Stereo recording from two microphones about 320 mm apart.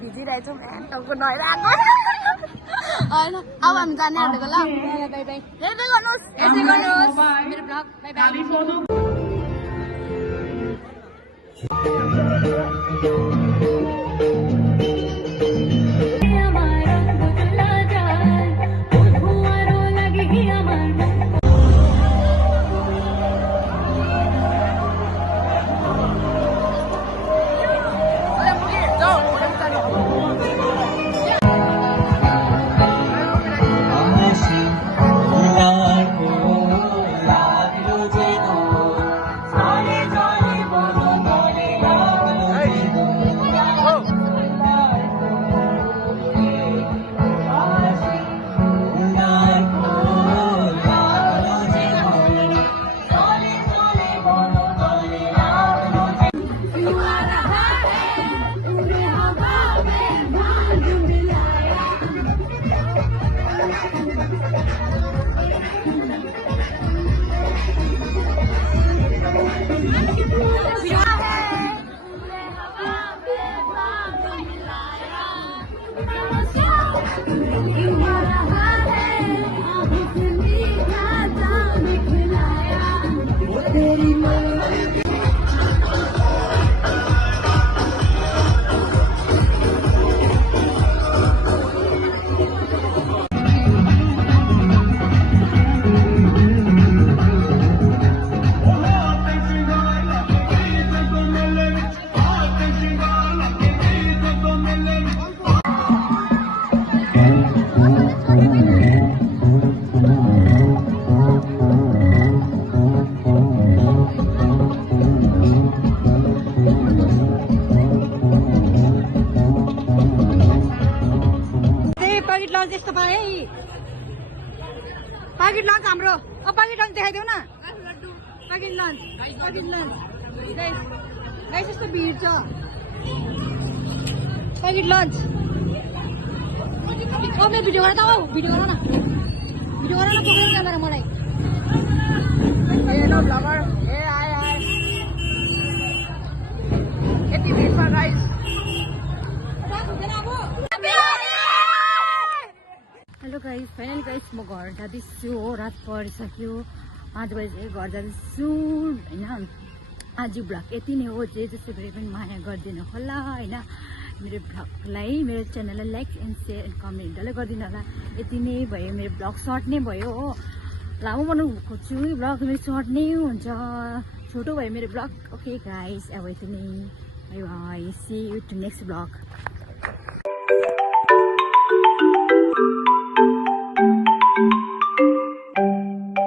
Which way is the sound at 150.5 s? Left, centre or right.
Centre.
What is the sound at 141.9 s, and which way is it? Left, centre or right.
Music, centre.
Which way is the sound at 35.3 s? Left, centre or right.
Centre.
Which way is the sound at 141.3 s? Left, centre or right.
Centre.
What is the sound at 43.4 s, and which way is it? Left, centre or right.
Music, right.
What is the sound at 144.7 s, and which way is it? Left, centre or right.
Vehicle, centre.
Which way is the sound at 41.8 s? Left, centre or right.
Right.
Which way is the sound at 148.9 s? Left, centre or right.
Centre.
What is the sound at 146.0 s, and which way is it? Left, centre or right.
Hubbub, centre.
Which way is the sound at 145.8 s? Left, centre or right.
Centre.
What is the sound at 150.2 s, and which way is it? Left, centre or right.
Chatter, centre.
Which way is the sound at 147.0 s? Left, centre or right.
Centre.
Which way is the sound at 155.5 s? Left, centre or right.
Centre.